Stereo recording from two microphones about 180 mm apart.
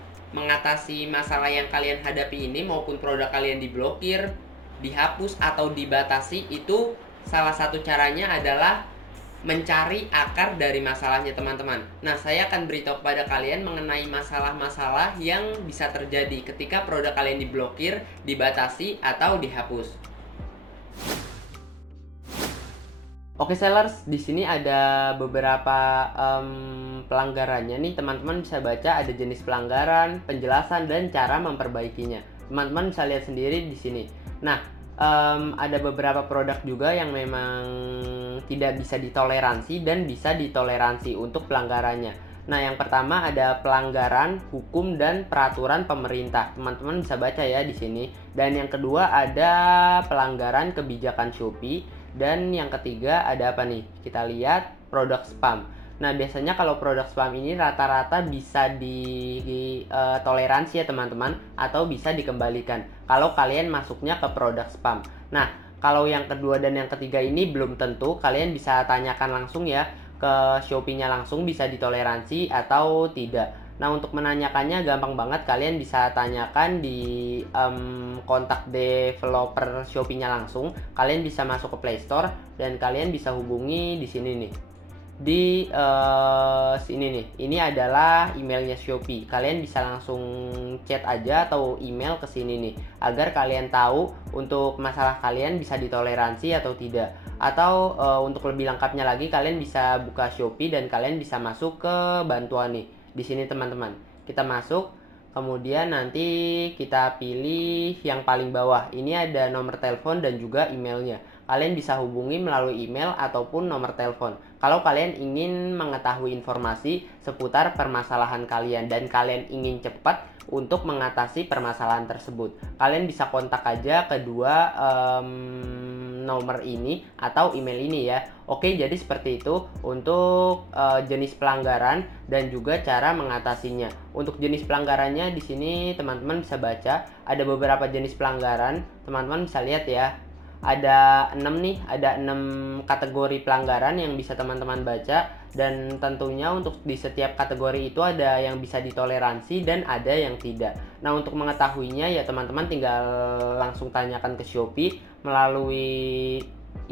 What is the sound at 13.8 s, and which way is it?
Speech, 50° left (ahead or behind).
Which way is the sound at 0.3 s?
60° left (ahead or behind).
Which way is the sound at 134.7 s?
15° left (ahead or behind).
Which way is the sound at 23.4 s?
15° left (ahead or behind).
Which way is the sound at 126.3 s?
15° left (ahead or behind).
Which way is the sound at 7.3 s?
55° left (ahead or behind).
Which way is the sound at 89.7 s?
15° left (ahead or behind).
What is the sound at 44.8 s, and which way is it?
Speech, 15° left (ahead or behind).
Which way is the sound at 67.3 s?
15° left (ahead or behind).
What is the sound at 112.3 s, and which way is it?
Speech, 15° left (ahead or behind).